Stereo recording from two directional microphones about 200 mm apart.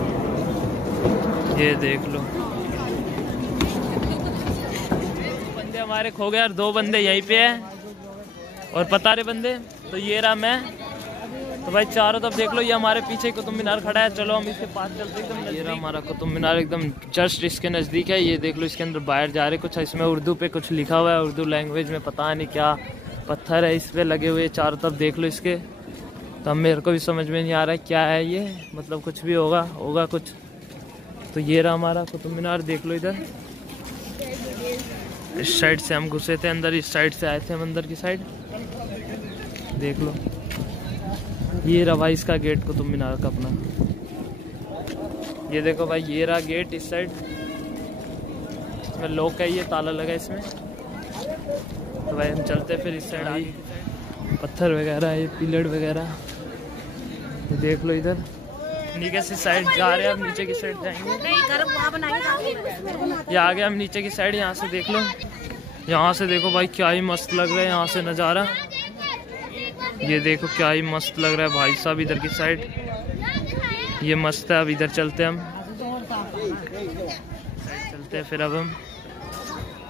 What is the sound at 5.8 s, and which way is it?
Speech, 10° left (ahead or behind).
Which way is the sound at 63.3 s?
Centre (ahead or behind).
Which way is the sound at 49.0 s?
Centre (ahead or behind).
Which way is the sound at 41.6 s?
5° left (ahead or behind).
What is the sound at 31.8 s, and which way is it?
Speech, 20° left (ahead or behind).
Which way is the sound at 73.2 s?
25° right (ahead or behind).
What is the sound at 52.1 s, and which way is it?
Speech, centre (ahead or behind).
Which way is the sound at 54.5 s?
Centre (ahead or behind).